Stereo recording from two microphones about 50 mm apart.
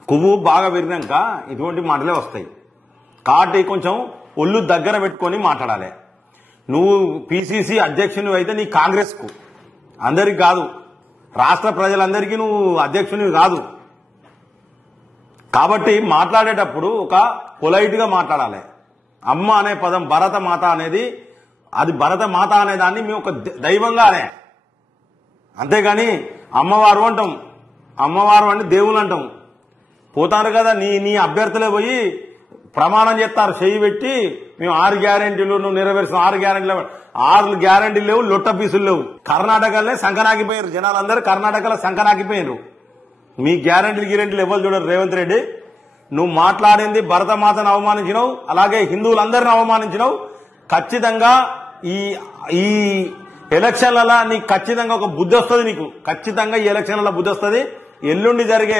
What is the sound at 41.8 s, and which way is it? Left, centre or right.
A man's voice, right.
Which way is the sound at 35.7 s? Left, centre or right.
Right.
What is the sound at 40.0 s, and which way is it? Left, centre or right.
A man's voice, centre.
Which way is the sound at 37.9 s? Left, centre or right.
Right.